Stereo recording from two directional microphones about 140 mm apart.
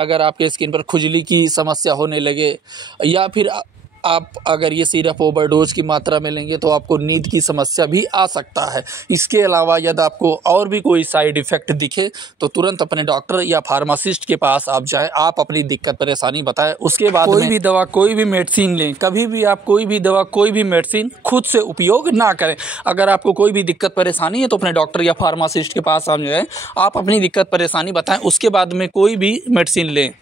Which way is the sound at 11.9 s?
30° right (ahead or behind).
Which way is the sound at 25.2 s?
25° left (ahead or behind).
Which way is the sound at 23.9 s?
10° left (ahead or behind).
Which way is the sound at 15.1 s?
25° right (ahead or behind).